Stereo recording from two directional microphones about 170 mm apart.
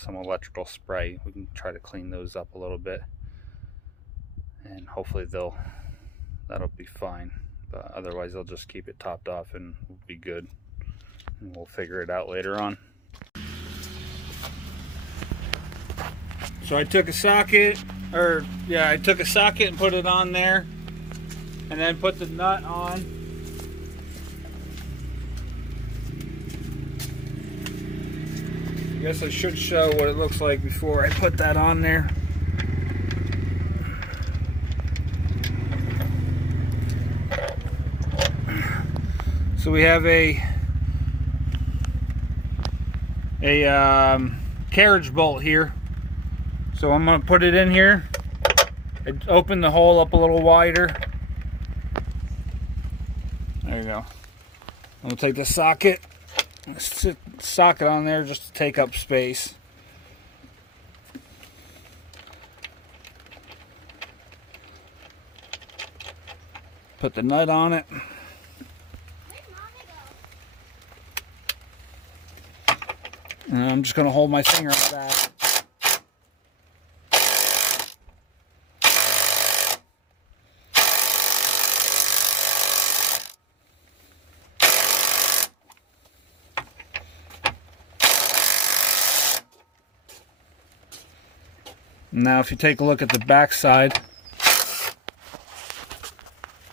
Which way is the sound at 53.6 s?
30° left (ahead or behind).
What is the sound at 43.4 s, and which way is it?
Speech, 60° left (ahead or behind).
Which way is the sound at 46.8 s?
90° left.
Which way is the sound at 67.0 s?
85° left.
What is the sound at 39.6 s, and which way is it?
Speech, 80° left.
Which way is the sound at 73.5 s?
90° left.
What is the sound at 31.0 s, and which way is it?
Speech, 85° left.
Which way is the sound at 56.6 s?
90° left.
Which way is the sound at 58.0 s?
70° left (ahead or behind).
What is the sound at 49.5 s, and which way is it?
Speech, 90° left.